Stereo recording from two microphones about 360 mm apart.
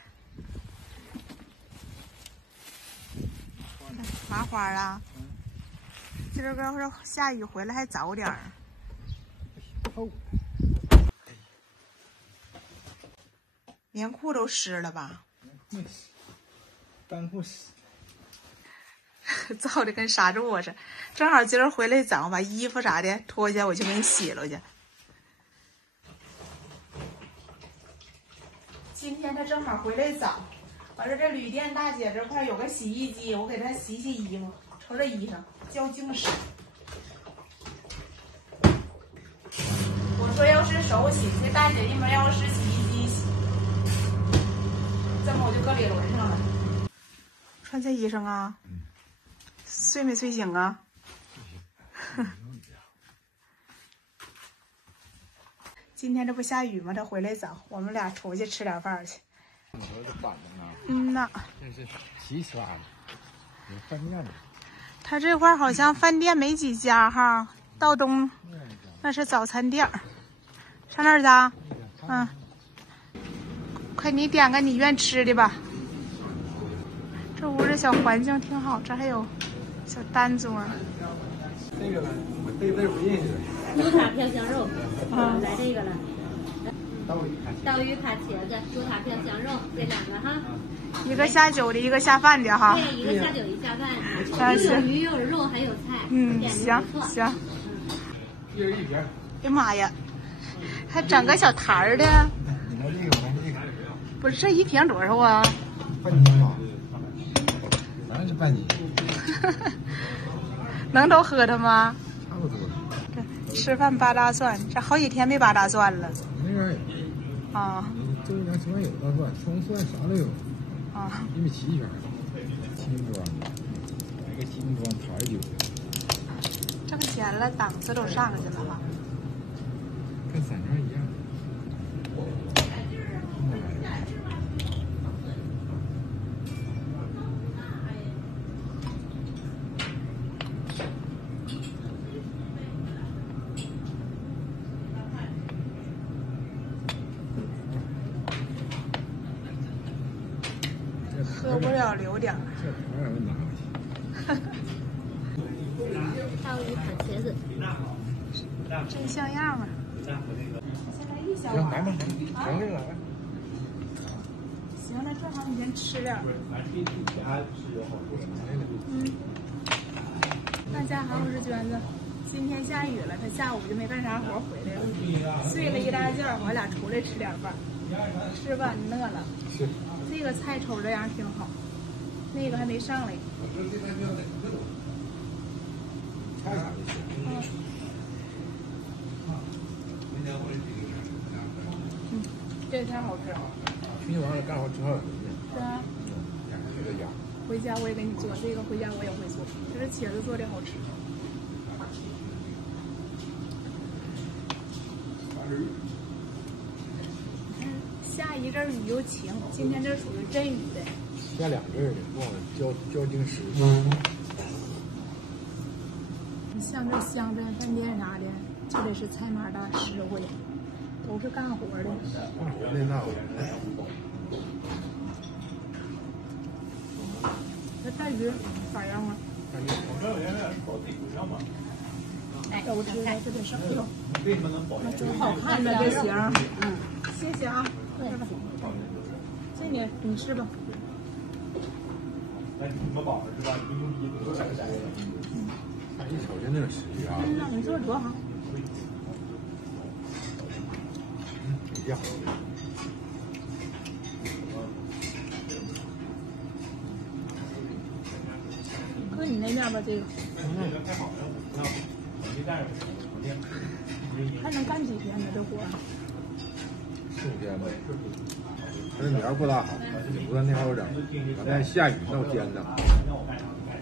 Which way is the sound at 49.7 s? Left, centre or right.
Centre.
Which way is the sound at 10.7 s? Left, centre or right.
Centre.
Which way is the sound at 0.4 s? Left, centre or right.
Centre.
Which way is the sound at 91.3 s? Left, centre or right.
Centre.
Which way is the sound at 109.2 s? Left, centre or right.
Centre.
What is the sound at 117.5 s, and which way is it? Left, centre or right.
Speech, centre.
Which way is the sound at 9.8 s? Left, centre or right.
Centre.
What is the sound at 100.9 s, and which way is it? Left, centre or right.
A woman's voice, centre.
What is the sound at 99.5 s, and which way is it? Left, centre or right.
A woman's voice, centre.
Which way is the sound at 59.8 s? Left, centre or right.
Left.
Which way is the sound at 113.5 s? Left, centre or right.
Centre.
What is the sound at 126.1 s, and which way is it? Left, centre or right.
Crushing, centre.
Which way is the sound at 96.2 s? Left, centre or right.
Centre.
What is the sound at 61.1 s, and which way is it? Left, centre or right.
A woman's voice, centre.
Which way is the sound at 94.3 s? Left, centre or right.
Centre.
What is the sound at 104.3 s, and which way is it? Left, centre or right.
A woman's voice, centre.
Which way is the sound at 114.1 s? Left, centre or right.
Centre.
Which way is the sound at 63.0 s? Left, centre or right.
Centre.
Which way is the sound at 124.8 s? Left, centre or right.
Centre.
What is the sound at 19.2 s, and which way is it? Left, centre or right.
Speech, centre.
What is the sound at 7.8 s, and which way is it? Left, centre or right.
Speech, centre.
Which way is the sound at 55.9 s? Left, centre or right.
Centre.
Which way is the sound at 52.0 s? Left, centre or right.
Centre.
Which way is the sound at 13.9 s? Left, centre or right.
Centre.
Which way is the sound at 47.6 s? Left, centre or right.
Centre.